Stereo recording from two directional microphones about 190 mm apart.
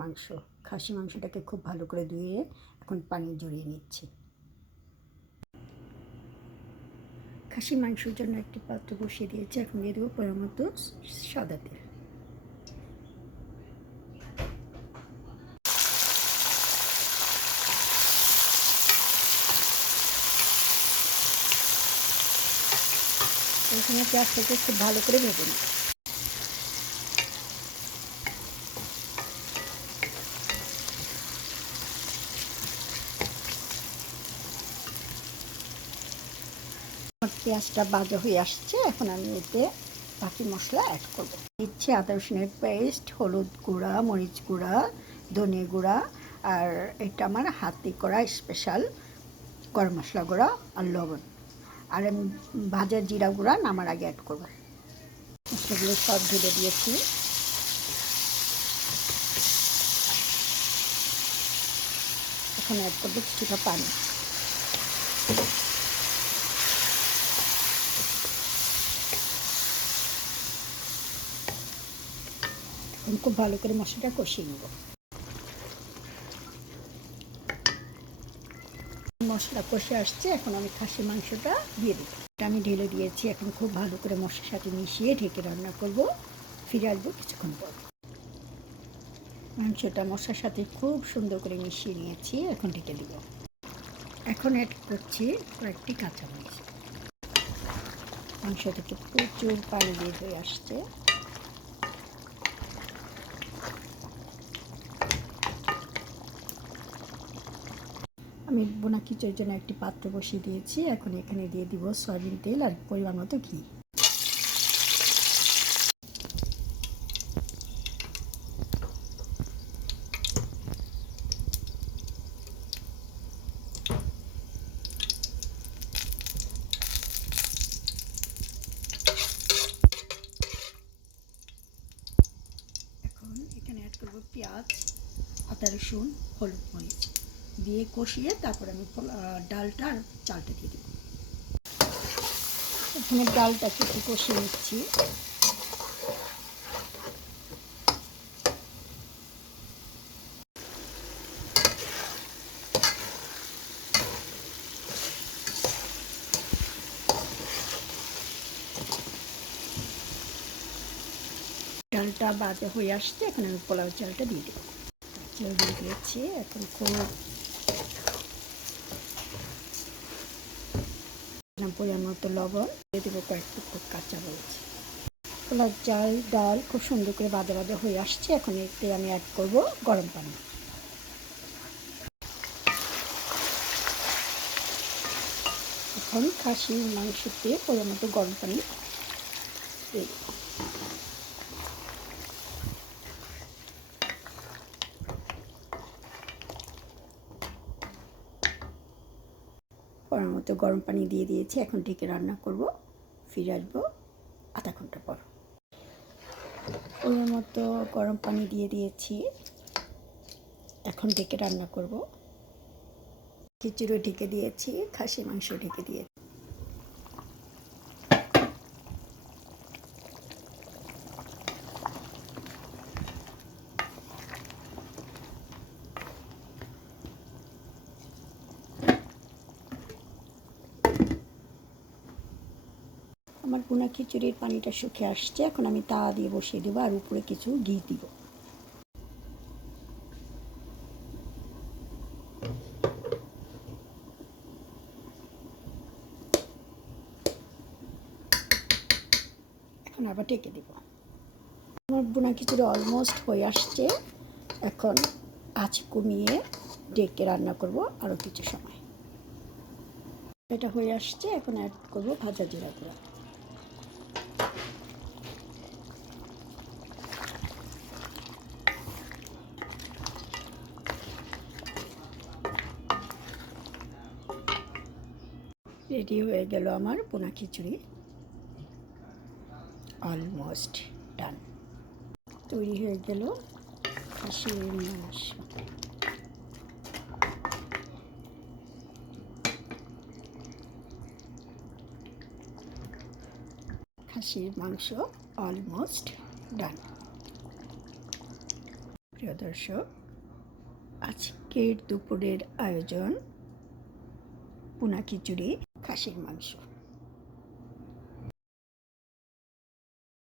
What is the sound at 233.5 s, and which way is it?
Speech, 25° right (ahead or behind).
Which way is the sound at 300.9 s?
30° right (ahead or behind).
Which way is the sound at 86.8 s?
30° right (ahead or behind).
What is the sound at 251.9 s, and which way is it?
Dishes, 30° right (ahead or behind).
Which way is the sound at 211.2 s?
30° right (ahead or behind).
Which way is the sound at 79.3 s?
40° right (ahead or behind).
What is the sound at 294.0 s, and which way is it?
Speech, 25° right (ahead or behind).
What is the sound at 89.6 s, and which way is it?
Speech, 30° right (ahead or behind).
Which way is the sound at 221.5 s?
20° left (ahead or behind).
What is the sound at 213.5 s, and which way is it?
Speech, 15° right (ahead or behind).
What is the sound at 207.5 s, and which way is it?
Speech, 25° right (ahead or behind).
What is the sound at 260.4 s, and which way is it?
Speech, 30° right (ahead or behind).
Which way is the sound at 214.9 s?
15° right (ahead or behind).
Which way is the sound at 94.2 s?
45° right (ahead or behind).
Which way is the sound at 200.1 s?
30° right (ahead or behind).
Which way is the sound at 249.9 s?
30° right (ahead or behind).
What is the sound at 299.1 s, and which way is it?
A woman's voice, 30° right (ahead or behind).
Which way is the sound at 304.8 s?
25° right (ahead or behind).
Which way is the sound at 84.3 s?
30° right (ahead or behind).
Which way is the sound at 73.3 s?
30° right (ahead or behind).